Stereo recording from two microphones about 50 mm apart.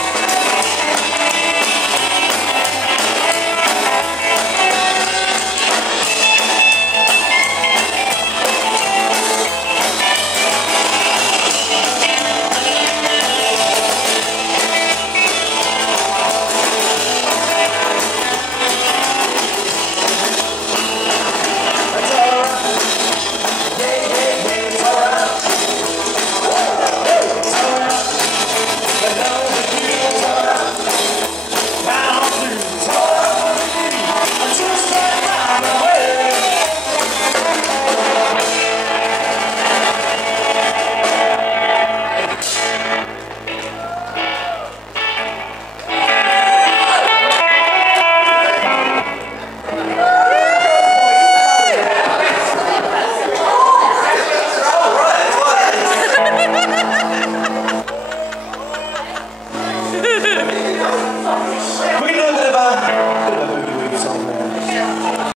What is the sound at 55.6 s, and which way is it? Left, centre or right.
Music, centre.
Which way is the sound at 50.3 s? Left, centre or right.
Centre.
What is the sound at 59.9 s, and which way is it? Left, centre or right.
Music, centre.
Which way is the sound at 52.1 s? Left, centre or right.
Centre.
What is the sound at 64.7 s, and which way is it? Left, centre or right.
Music, centre.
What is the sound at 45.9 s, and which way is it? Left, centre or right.
Music, left.